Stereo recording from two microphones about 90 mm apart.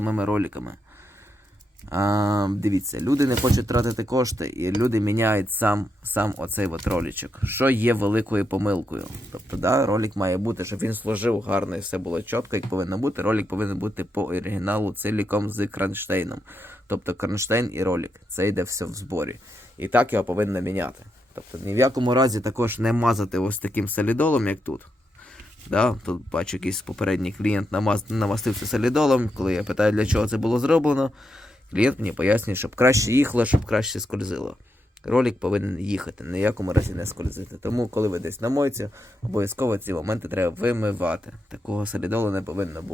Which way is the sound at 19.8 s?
20° right (ahead or behind).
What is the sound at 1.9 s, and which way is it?
Speech, 35° right (ahead or behind).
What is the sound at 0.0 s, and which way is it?
Speech, 15° right (ahead or behind).